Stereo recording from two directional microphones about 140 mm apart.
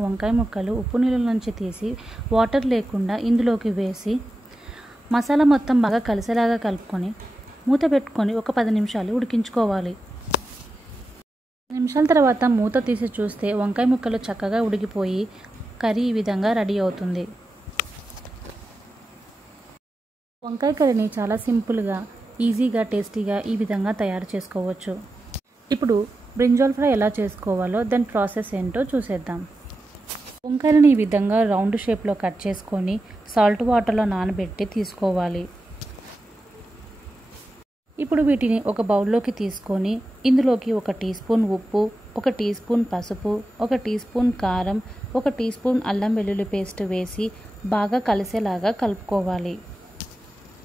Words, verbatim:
వంకాయ ముక్కలు ఉప్పు నీళ్ళ నుంచి తీసి వాటర్ లేకుండా ఇందులోకి వేసి మసాలా మొత్తం బాగా కలిసేలాగా కలుపుకొని మూత పెట్టుకొని ఒక పది నిమిషాలు ఉడికించుకోవాలి. నిమిషాల తర్వాత మూత తీసి చూస్తే వంకాయ ముక్కలు చక్కగా ఉడికిపోయి కర్రీ ఈ విధంగా రెడీ అవుతుంది. వంకాయ కర్రీని చాలా సింపుల్గా ఈజీగా టేస్టీగా ఈ విధంగా తయారు చేసుకోవచ్చు. ఇప్పుడు బ్రింజాల్ ఫ్రై ఎలా చేసుకోవాలో దాని ప్రాసెస్ ఏంటో చూసేద్దాం. వంకాయలను ఈ విధంగా రౌండ్ షేప్లో కట్ చేసుకొని సాల్ట్ వాటర్లో నానబెట్టి తీసుకోవాలి. ఇప్పుడు వీటిని ఒక బౌల్లోకి తీసుకొని ఇందులోకి ఒక టీ స్పూన్ ఉప్పు, ఒక టీ స్పూన్ పసుపు, ఒక టీ స్పూన్ కారం, ఒక టీ స్పూన్ అల్లం వెల్లుల్లి పేస్ట్ వేసి బాగా కలిసేలాగా కలుపుకోవాలి.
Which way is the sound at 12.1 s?
20° right (ahead or behind).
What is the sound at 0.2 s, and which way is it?
Speech, 5° right (ahead or behind).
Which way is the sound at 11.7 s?
20° right (ahead or behind).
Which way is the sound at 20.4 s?
25° right (ahead or behind).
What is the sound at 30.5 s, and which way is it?
A woman's voice, 20° right (ahead or behind).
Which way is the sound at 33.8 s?
Centre (ahead or behind).